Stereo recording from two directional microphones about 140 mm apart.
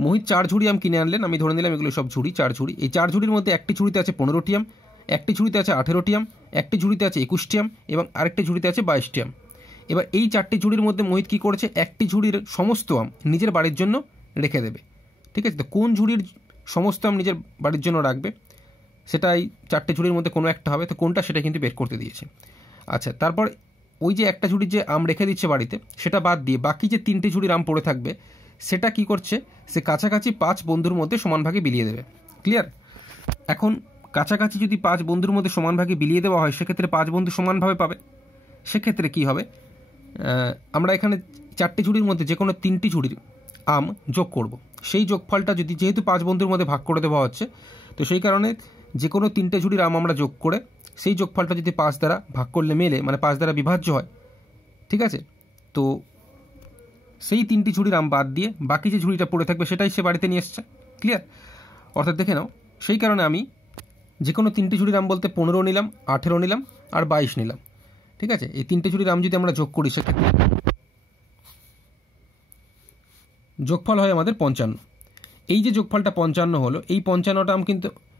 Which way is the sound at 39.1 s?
20° left (ahead or behind).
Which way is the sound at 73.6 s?
50° left (ahead or behind).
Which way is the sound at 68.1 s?
30° left (ahead or behind).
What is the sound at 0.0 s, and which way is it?
Speech, 35° left (ahead or behind).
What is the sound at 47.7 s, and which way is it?
Speech, 35° left (ahead or behind).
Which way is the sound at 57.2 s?
30° left (ahead or behind).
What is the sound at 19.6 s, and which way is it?
Speech, 20° left (ahead or behind).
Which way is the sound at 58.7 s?
15° left (ahead or behind).